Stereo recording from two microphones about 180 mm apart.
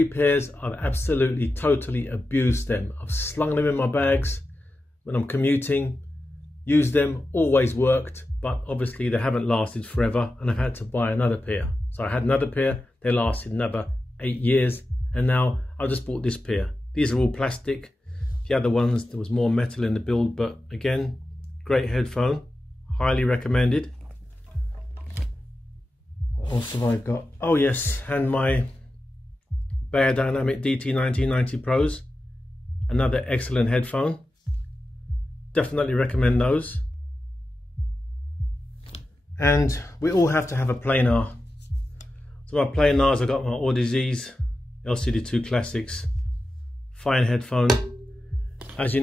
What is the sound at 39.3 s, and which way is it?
Speech, 15° left (ahead or behind).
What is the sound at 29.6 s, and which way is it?
Speech, 5° left (ahead or behind).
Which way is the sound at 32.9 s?
5° left (ahead or behind).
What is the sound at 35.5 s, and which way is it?
Speech, 5° left (ahead or behind).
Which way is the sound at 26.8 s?
15° left (ahead or behind).